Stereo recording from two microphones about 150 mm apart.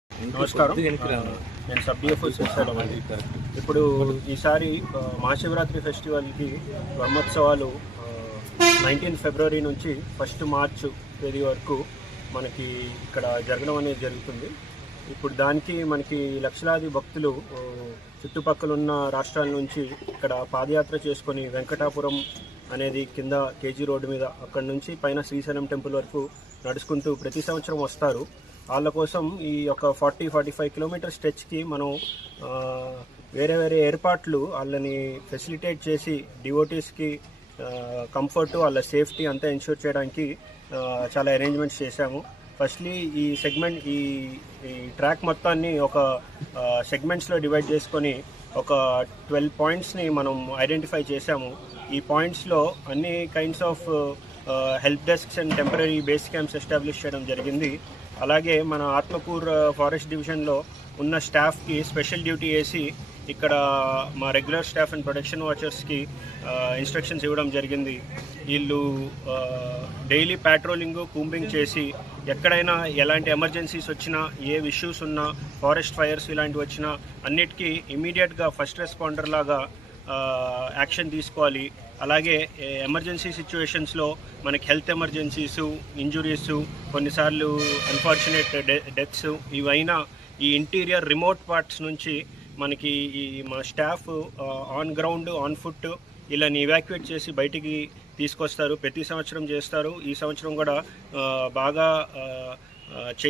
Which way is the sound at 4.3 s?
30° left (ahead or behind).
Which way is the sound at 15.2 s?
25° left (ahead or behind).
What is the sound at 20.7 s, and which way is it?
Speech, 25° left (ahead or behind).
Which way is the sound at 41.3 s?
15° left (ahead or behind).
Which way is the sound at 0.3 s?
35° left (ahead or behind).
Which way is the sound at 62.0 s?
10° left (ahead or behind).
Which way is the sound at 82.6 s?
5° left (ahead or behind).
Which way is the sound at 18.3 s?
30° left (ahead or behind).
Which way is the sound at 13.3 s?
20° left (ahead or behind).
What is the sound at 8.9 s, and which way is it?
Speech, 25° left (ahead or behind).